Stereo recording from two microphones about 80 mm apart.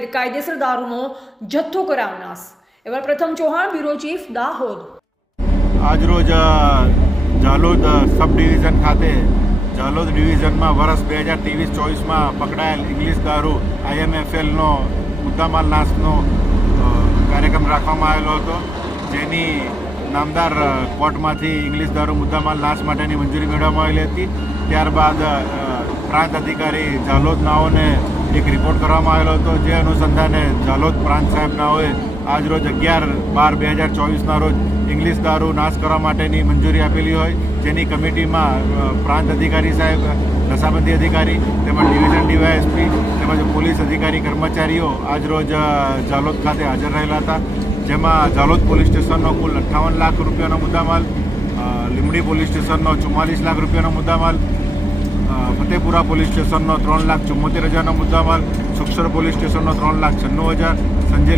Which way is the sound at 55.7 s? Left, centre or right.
Centre.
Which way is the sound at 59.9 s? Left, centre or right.
Right.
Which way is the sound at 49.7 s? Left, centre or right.
Right.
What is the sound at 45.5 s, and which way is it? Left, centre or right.
Speech, right.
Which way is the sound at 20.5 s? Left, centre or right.
Right.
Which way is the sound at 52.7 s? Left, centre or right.
Right.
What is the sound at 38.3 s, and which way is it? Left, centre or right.
Speech, right.